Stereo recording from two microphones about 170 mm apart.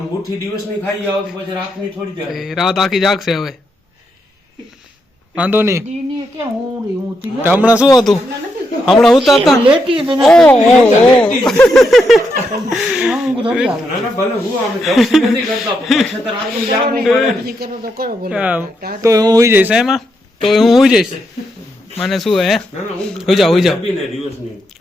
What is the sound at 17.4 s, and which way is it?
Speech, 65° right (ahead or behind).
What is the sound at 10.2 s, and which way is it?
Speech, 5° left (ahead or behind).